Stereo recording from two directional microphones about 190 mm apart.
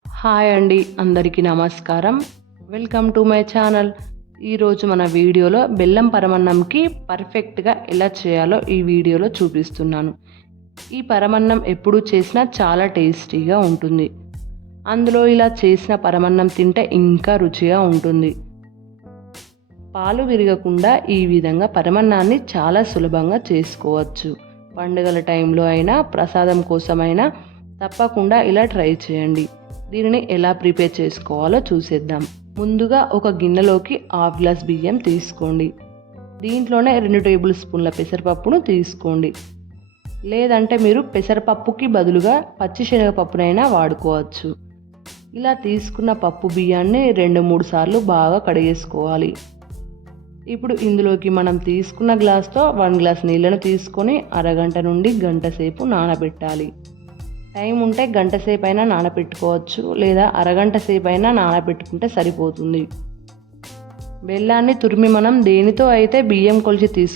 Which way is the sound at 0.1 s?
65° right (ahead or behind).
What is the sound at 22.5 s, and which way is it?
Speech, 55° right (ahead or behind).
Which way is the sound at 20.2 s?
55° right (ahead or behind).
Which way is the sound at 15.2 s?
55° right (ahead or behind).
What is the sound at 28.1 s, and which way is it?
Speech, 55° right (ahead or behind).